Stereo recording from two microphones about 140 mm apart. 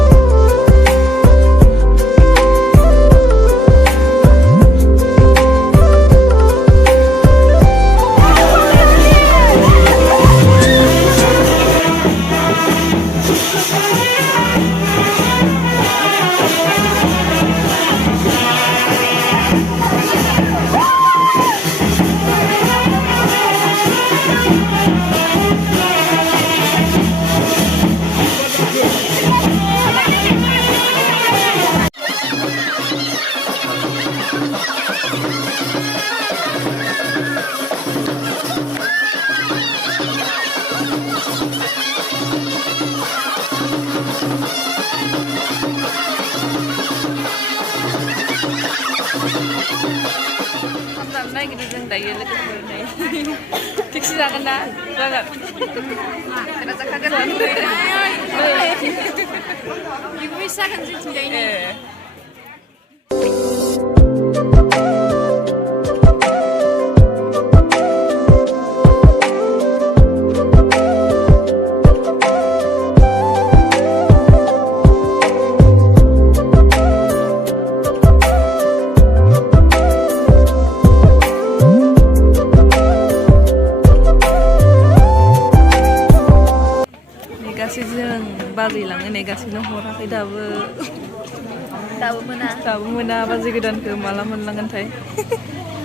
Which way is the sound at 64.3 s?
Centre (ahead or behind).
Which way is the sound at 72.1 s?
Centre (ahead or behind).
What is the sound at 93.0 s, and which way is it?
Speech, 10° left (ahead or behind).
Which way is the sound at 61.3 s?
20° left (ahead or behind).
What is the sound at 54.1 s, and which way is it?
A woman's voice, 10° left (ahead or behind).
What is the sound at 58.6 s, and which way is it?
A woman's voice, 15° left (ahead or behind).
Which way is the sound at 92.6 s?
20° left (ahead or behind).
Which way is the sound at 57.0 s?
15° right (ahead or behind).